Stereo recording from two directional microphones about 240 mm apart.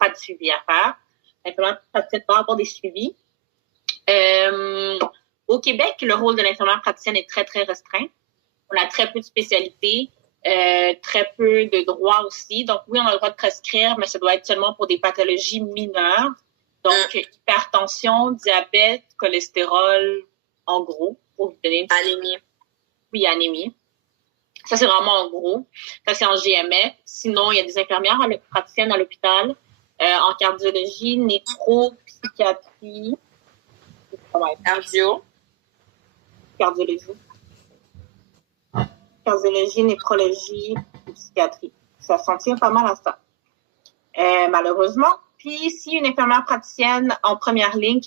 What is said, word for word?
pas de suivi à faire. L'infirmière praticienne doit avoir des suivis. Euh, au Québec, le rôle de l'infirmière praticienne est très, très restreint. On a très peu de spécialités, euh, très peu de droits aussi. Donc, oui, on a le droit de prescrire, mais ça doit être seulement pour des pathologies mineures. Donc, mmh. hypertension, diabète, cholestérol, en gros, pour vous donner une... Anémie. Oui, anémie. Ça, c'est vraiment en gros. Ça, c'est en G M F. Sinon, il y a des infirmières praticiennes à l'hôpital euh, en cardiologie, néphro, psychiatrie, cardio, cardiologie, cardiologie, néphrologie, psychiatrie. Ça s'en tient pas mal à ça, euh, malheureusement. Puis, si une infirmière praticienne en première ligne qui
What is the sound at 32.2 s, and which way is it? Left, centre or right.
Speech, right.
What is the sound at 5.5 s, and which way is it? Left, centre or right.
Speech, right.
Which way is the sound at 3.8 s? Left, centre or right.
Right.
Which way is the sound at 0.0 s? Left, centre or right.
Right.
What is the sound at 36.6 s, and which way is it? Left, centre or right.
Speech, right.